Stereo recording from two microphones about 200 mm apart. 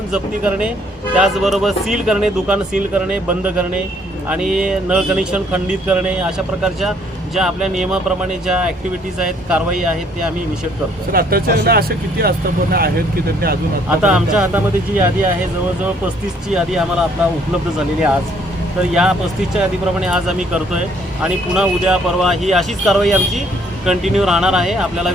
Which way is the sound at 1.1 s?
Centre (ahead or behind).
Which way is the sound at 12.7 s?
50° right (ahead or behind).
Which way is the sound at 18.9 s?
5° right (ahead or behind).